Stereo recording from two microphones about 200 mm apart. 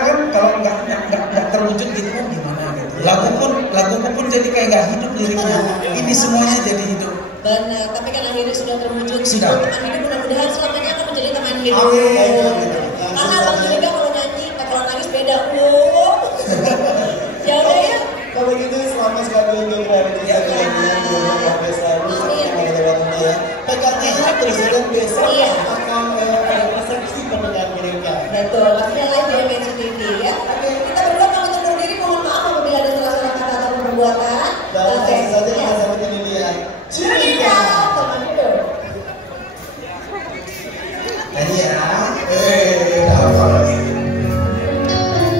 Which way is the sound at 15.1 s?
40° left (ahead or behind).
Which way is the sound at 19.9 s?
40° left (ahead or behind).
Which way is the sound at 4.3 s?
35° left (ahead or behind).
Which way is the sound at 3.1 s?
35° left (ahead or behind).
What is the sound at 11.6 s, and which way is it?
A man's voice, 40° left (ahead or behind).